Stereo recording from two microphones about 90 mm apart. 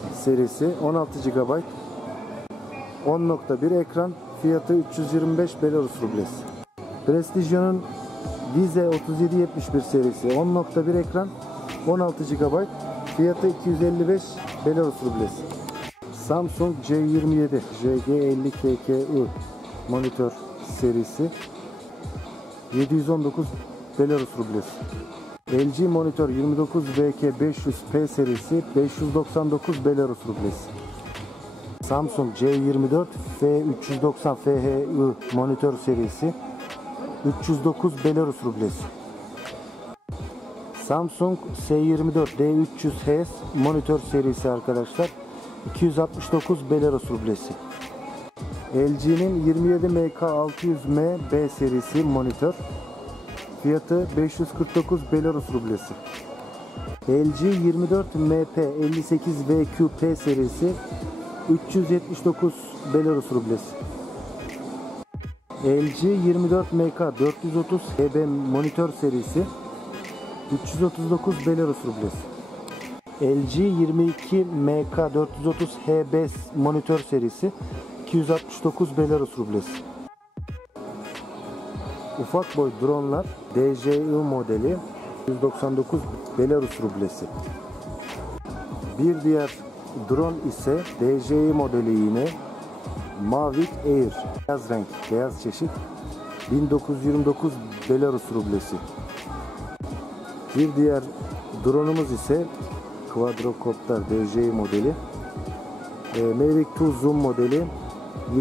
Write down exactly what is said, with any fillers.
serisi on altı gigabayt on nokta bir ekran, fiyatı üç yüz yirmi beş Belarus rublesi. Prestige'nin Vize otuz yedi yetmiş bir serisi on nokta bir ekran on altı gigabayt, fiyatı iki yüz elli beş Belarus rublesi. Samsung C yirmi yedi J G elli K K I monitör serisi yedi yüz on dokuz Belarus rublesi. L G monitör yirmi dokuz V K beş yüz P serisi beş yüz doksan dokuz Belarus rublesi. Samsung C yirmi dört F üç yüz doksan F H I monitör serisi üç yüz dokuz Belarus rublesi. Samsung S yirmi dört D üç yüz H monitör serisi arkadaşlar iki yüz altmış dokuz Belarus rublesi. L G'nin yirmi yedi M K altı yüz M B serisi monitör, fiyatı beş yüz kırk dokuz Belarus rublesi. L G yirmi dört M P elli sekiz V Q P serisi üç yüz yetmiş dokuz Belarus rublesi. L G yirmi dört M K dört yüz otuz H B monitör serisi üç yüz otuz dokuz Belarus rublesi. L G yirmi iki M K dört yüz otuz H B monitör serisi iki yüz altmış dokuz Belarus rublesi. Ufak boy dronlar D J I modeli yüz doksan dokuz Belarus rublesi. Bir diğer drone ise D J I modeli yine Mavic Air beyaz renk, beyaz çeşit bin dokuz yüz yirmi dokuz Belarus rublesi. Bir diğer drone'umuz ise Quadrocopter D J I modeli e, Mavic iki Zoom modeli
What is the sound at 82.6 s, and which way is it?
Speech, 25° left (ahead or behind).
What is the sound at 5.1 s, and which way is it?
Speech, centre (ahead or behind).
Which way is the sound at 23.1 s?
10° left (ahead or behind).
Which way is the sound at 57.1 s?
30° left (ahead or behind).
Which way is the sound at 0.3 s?
45° left (ahead or behind).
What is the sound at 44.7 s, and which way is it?
Speech, 5° left (ahead or behind).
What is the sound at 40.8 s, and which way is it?
Speech, 10° left (ahead or behind).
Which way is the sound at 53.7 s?
30° left (ahead or behind).